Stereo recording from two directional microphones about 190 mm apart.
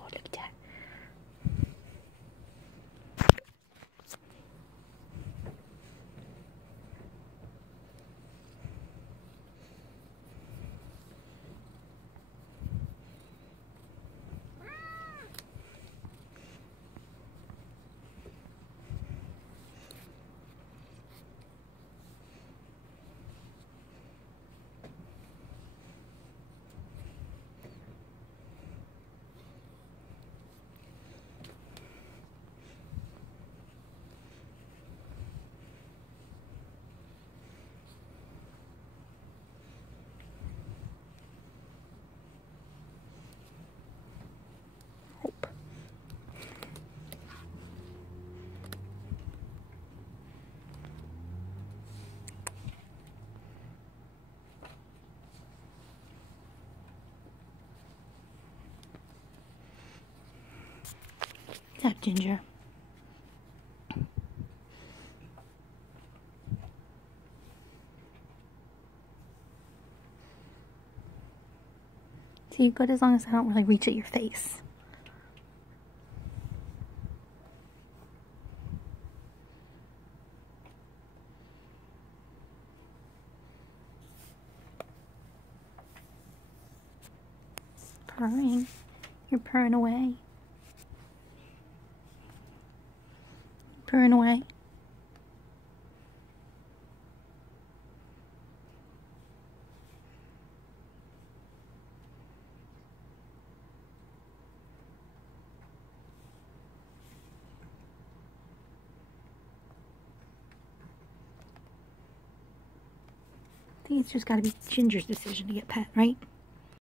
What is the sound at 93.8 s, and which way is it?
Speech, 20° left (ahead or behind).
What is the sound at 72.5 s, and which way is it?
A woman's voice, 20° left (ahead or behind).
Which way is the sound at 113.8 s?
20° left (ahead or behind).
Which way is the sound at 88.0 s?
15° left (ahead or behind).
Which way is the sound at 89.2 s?
15° left (ahead or behind).